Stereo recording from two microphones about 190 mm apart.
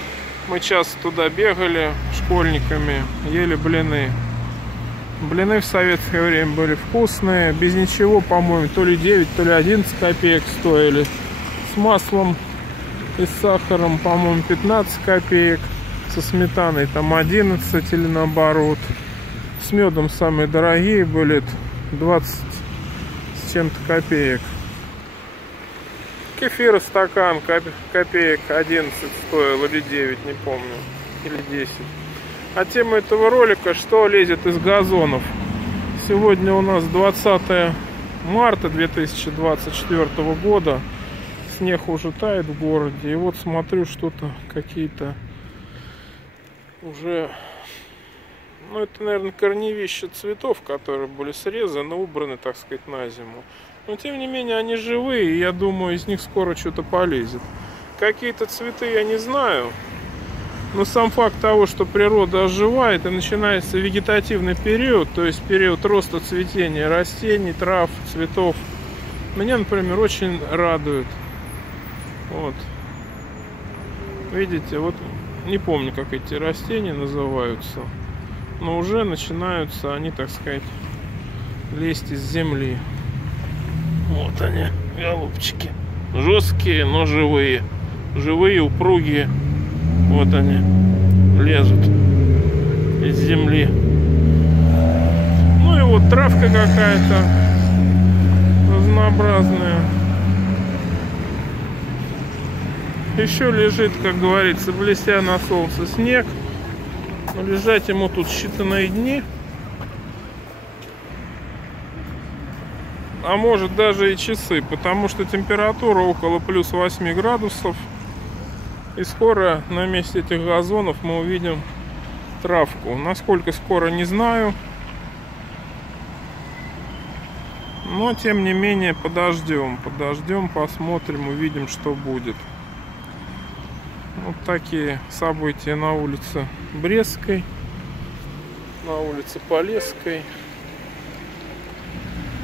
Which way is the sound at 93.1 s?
Centre (ahead or behind).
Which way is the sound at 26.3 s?
10° left (ahead or behind).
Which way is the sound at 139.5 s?
10° right (ahead or behind).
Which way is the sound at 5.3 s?
Centre (ahead or behind).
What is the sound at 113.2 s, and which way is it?
Speech, centre (ahead or behind).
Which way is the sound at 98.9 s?
5° right (ahead or behind).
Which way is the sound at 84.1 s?
Centre (ahead or behind).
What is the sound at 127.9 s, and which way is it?
Speech, centre (ahead or behind).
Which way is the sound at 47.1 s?
5° left (ahead or behind).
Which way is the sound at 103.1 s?
10° right (ahead or behind).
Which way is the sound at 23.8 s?
15° left (ahead or behind).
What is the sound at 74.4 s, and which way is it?
Speech, centre (ahead or behind).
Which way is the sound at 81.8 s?
Centre (ahead or behind).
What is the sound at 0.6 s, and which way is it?
Speech, centre (ahead or behind).